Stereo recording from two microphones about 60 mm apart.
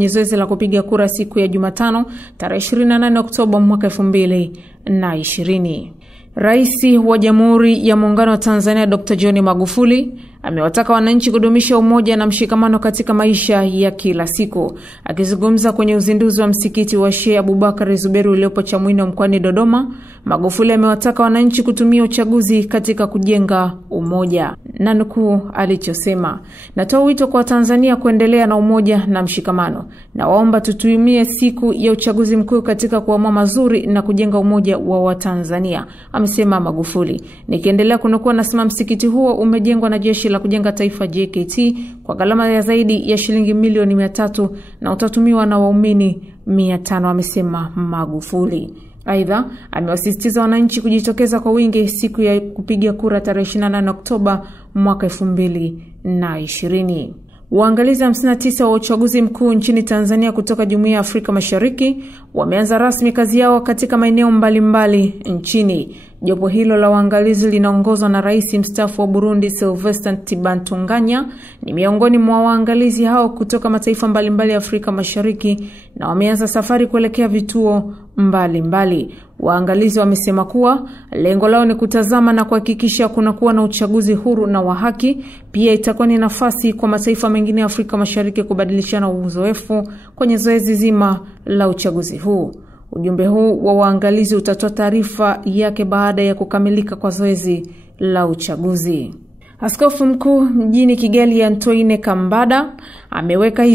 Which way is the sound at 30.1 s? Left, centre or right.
Right.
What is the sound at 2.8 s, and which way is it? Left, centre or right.
Speech, right.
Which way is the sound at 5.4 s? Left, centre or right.
Centre.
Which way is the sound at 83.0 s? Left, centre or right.
Right.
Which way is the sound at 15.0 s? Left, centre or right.
Centre.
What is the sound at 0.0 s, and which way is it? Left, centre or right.
Speech, right.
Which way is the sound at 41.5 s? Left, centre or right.
Right.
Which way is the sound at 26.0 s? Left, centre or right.
Right.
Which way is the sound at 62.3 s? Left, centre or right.
Right.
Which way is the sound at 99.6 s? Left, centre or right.
Right.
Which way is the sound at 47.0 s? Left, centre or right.
Right.